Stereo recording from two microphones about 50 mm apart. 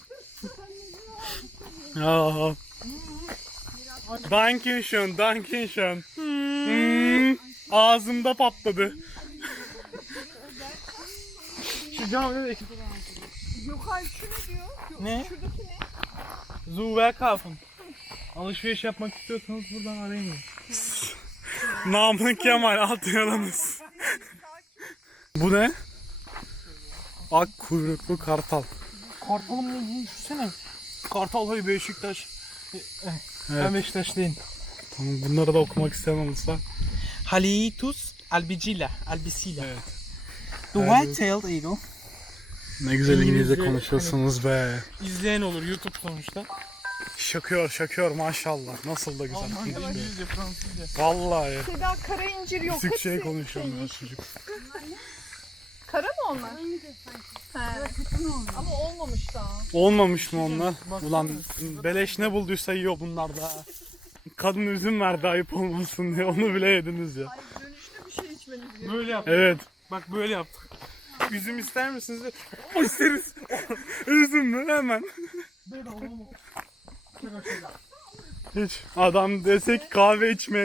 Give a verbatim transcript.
Oh. Dankeschön, Dankeschön. Hmm. Ağzımda patladı. Şu camı ekip. Yok hayır, şu ne diyor? Ne? Şuradaki ne? Zuverkaufen. Alışveriş yapmak istiyorsanız buradan arayın. Namık Kemal alt yalanız. Bu ne? Ak kuyruklu kartal. Kartalım ne diye düşünsene. Kartal Hoy Beşiktaş. Evet. Ben Beşiktaşlıyım. Tamam, bunları da okumak isteyen olursa. Halitus albicilla, albicilla. Evet. The white-tailed eagle. Ne güzel İngilizce konuşuyorsunuz be. İzleyen olur YouTube sonuçta. Şakıyor şakıyor maşallah. Nasıl da güzel. Almanca, İngilizce, Fransızca. Vallahi. Seda kara incir yok. Türkçe şey konuşuyor çocuk. Kara mı onlar? He. Ama olmamış daha. Olmamış mı onlar? Ulan beleş ne bulduysa yiyor bunlar da. Kadın üzüm verdi ayıp olmasın diye, onu bile yediniz ya. Hayır, dönüşte bir şey içmeniz gerekiyor. Böyle yaptık. Evet. Bak böyle yaptık. Üzüm ister misiniz? O isteriz. Üzüm mü? Hemen. Hiç adam desek kahve içmeye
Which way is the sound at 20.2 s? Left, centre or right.
Right.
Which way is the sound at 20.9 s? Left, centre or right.
Centre.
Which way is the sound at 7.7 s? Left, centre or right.
Centre.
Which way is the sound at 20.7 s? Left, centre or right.
Centre.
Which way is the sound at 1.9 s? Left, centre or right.
Centre.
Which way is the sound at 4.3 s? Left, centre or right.
Centre.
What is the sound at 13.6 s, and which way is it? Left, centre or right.
Snake, centre.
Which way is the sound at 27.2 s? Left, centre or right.
Left.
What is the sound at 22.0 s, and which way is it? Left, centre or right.
Speech, centre.